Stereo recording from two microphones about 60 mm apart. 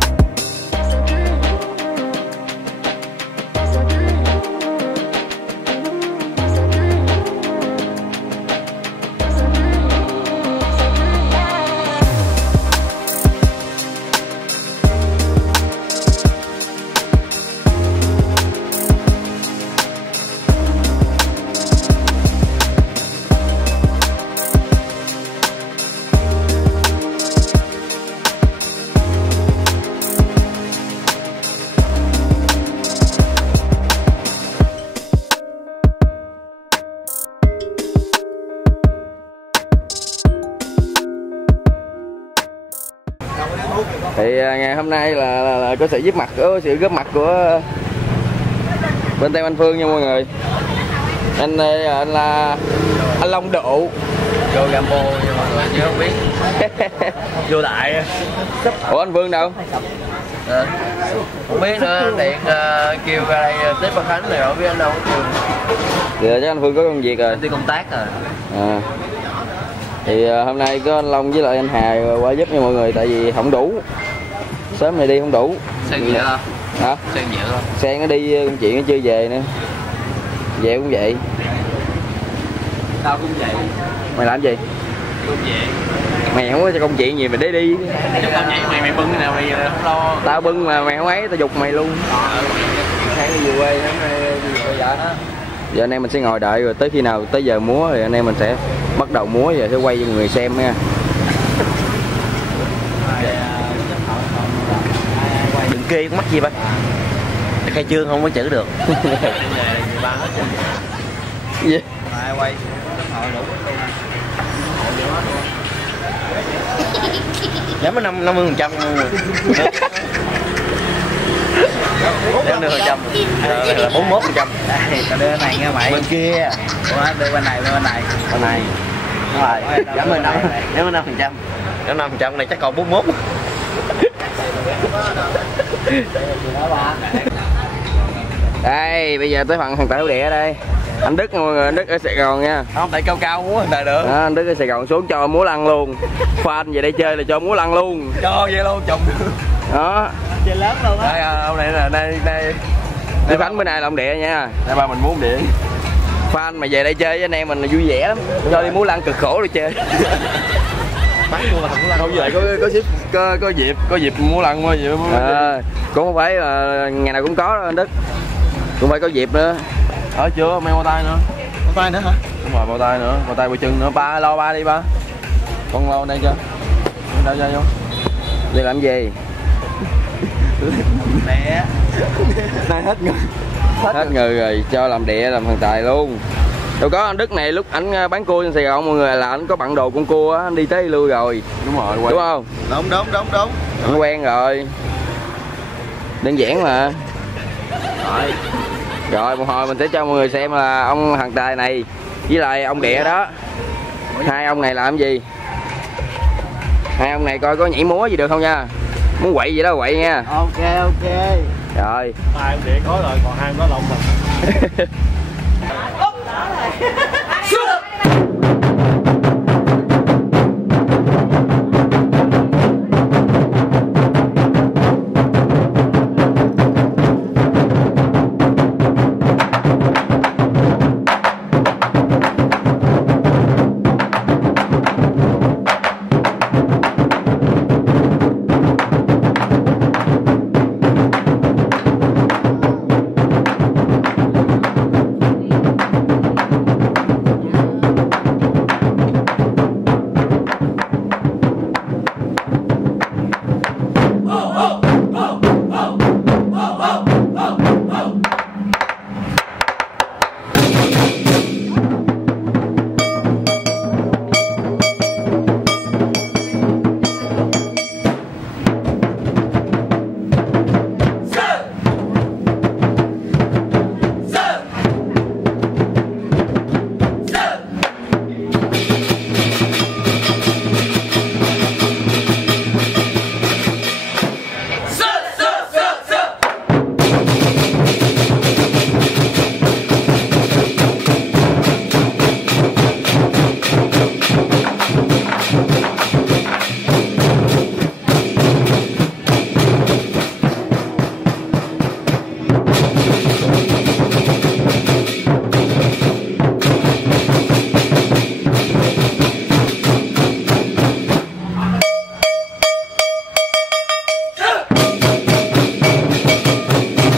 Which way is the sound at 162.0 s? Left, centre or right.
Right.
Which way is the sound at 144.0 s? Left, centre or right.
Left.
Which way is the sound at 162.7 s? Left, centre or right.
Right.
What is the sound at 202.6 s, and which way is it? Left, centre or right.
Speech, left.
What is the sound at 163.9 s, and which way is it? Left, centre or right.
Speech, right.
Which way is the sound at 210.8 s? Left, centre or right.
Right.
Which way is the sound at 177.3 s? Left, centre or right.
Right.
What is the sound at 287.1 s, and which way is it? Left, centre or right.
Music, centre.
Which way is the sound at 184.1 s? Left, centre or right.
Centre.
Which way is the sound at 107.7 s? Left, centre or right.
Centre.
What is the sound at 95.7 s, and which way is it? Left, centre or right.
Speech, left.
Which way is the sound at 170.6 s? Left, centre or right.
Centre.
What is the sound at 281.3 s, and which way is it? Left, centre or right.
Music, left.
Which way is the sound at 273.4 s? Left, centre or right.
Centre.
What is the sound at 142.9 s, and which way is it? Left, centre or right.
Speech, centre.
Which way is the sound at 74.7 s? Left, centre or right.
Centre.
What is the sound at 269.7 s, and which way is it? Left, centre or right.
Drum, centre.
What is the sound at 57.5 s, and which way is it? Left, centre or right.
Speech, left.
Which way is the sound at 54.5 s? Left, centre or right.
Centre.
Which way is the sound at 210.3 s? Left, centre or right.
Right.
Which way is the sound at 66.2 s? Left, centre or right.
Left.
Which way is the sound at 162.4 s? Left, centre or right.
Right.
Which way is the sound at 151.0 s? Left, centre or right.
Right.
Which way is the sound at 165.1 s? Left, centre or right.
Left.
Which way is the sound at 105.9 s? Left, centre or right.
Centre.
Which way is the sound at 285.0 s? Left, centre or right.
Centre.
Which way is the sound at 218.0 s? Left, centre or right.
Left.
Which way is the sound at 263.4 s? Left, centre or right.
Centre.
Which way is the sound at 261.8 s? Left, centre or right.
Centre.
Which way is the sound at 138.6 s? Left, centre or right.
Centre.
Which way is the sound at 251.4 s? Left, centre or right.
Centre.